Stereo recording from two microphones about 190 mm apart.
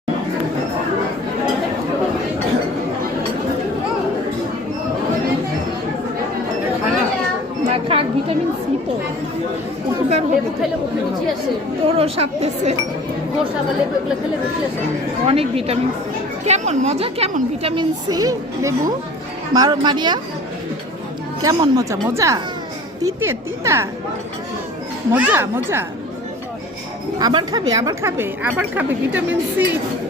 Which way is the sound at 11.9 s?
35° right (ahead or behind).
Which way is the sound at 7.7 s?
30° right (ahead or behind).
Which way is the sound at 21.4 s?
20° right (ahead or behind).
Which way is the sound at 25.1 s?
10° right (ahead or behind).